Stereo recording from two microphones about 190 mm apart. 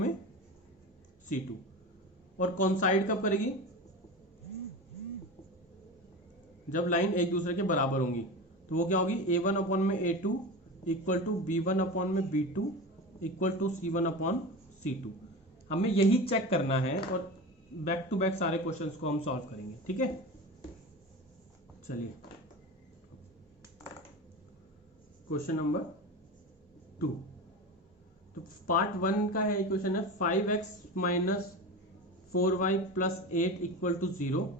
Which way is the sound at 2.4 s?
40° left (ahead or behind).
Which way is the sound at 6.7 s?
40° left (ahead or behind).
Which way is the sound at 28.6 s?
50° left (ahead or behind).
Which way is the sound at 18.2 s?
35° left (ahead or behind).